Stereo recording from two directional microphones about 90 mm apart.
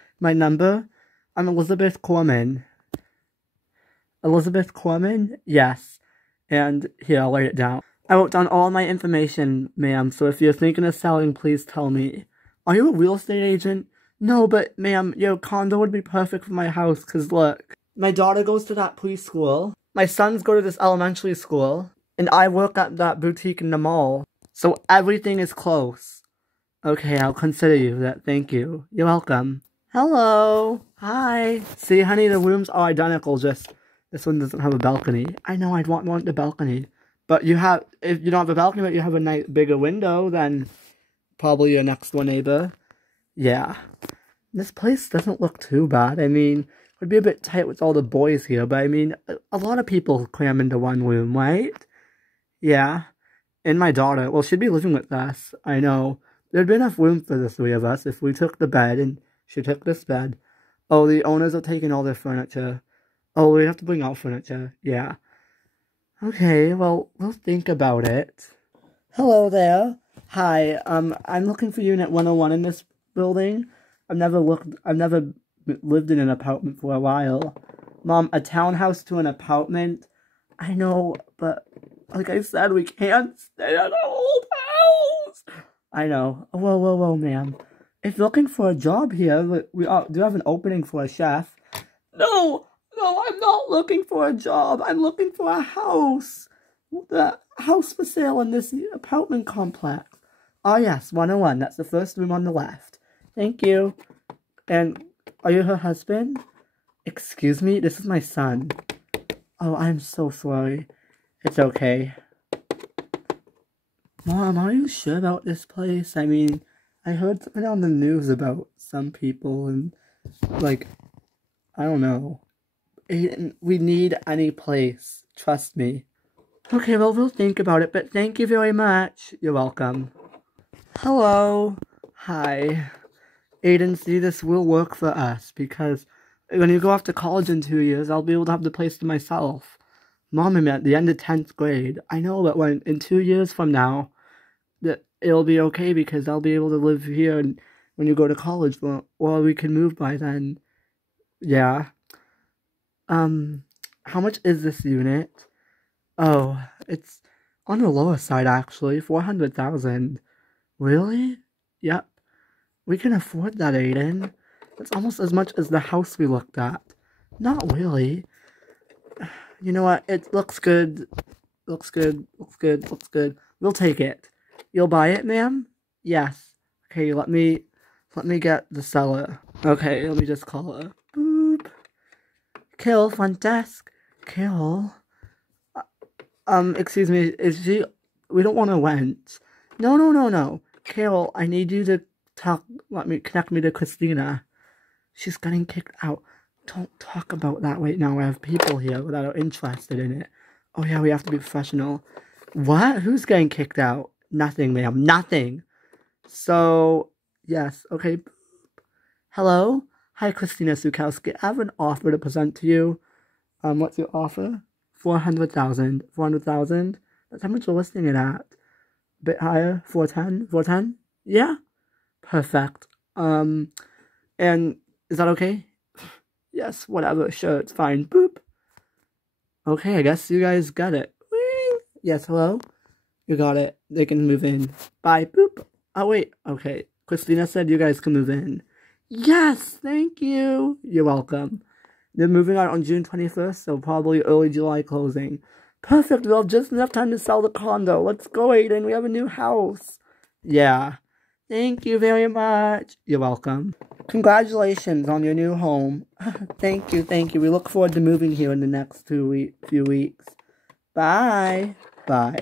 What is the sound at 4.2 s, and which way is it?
Speech, 20° left (ahead or behind).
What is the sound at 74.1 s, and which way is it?
Speech, 15° left (ahead or behind).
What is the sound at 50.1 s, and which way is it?
Speech, 20° left (ahead or behind).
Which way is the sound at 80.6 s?
15° left (ahead or behind).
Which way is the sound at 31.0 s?
30° left (ahead or behind).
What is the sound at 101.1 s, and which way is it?
Speech, 25° left (ahead or behind).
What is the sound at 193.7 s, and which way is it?
Speech, 30° left (ahead or behind).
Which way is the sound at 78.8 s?
45° left (ahead or behind).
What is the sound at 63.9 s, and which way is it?
Speech, 55° left (ahead or behind).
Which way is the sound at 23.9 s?
25° left (ahead or behind).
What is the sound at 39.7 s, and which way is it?
Speech, 10° right (ahead or behind).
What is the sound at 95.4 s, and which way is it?
Speech, 60° left (ahead or behind).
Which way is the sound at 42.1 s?
90° left.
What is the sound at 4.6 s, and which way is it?
Speech, 35° left (ahead or behind).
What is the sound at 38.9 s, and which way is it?
Speech, 40° right (ahead or behind).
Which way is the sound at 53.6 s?
20° left (ahead or behind).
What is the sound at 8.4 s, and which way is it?
Speech, 20° left (ahead or behind).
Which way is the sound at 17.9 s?
45° right (ahead or behind).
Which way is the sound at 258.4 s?
30° left (ahead or behind).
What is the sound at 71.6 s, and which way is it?
Speech, 35° left (ahead or behind).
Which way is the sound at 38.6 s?
20° right (ahead or behind).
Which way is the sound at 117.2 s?
40° right (ahead or behind).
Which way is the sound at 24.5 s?
5° left (ahead or behind).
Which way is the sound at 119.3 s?
25° right (ahead or behind).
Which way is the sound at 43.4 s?
30° left (ahead or behind).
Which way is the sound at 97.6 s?
70° left (ahead or behind).